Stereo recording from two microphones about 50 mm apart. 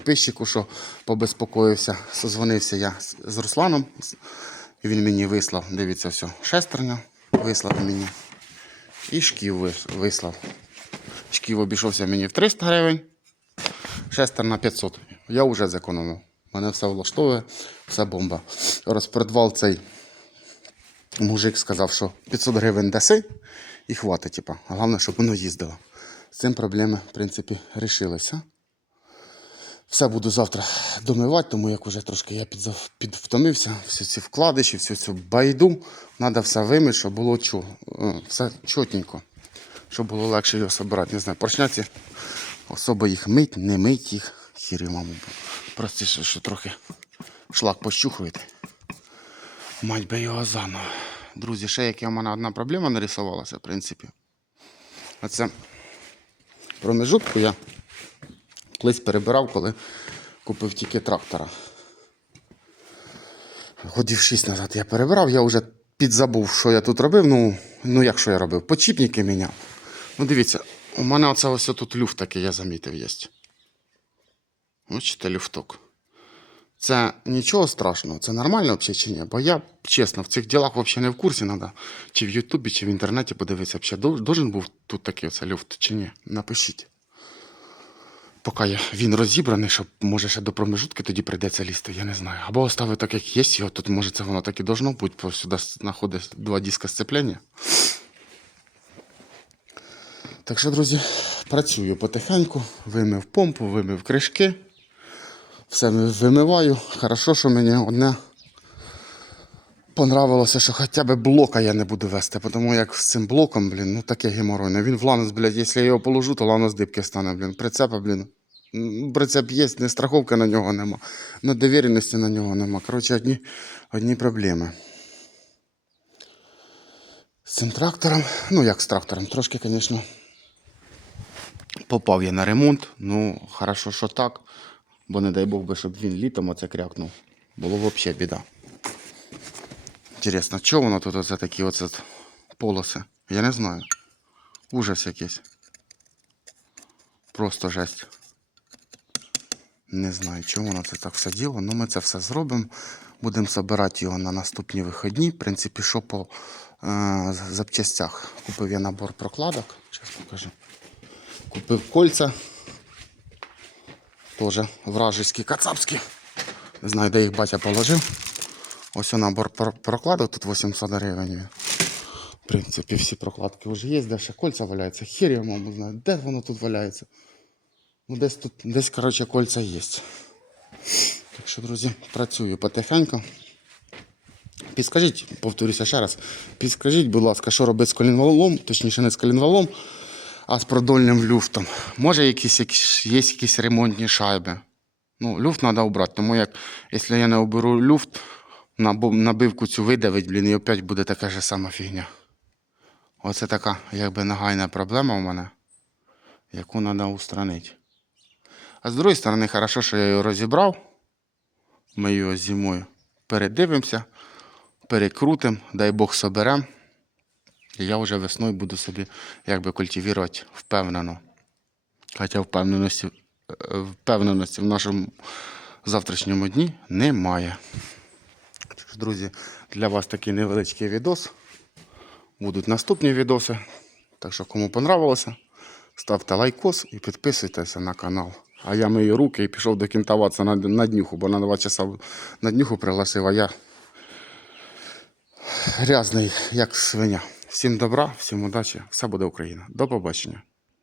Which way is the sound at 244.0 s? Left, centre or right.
Left.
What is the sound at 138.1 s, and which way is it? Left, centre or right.
Speech, right.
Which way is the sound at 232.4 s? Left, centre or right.
Left.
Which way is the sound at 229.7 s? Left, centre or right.
Left.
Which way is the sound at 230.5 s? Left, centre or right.
Left.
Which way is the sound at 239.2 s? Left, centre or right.
Left.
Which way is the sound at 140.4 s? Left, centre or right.
Left.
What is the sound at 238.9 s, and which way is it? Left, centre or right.
Speech, left.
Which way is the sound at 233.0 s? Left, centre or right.
Left.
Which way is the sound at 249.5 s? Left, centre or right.
Centre.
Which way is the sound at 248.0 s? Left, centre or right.
Left.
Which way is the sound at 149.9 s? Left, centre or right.
Left.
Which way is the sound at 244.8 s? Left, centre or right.
Left.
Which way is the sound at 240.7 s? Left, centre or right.
Left.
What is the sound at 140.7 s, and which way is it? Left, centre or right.
Speech, left.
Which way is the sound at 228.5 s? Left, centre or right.
Left.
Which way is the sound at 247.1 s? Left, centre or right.
Left.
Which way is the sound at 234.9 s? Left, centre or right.
Left.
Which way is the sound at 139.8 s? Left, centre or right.
Left.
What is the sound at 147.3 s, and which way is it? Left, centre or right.
Speech, left.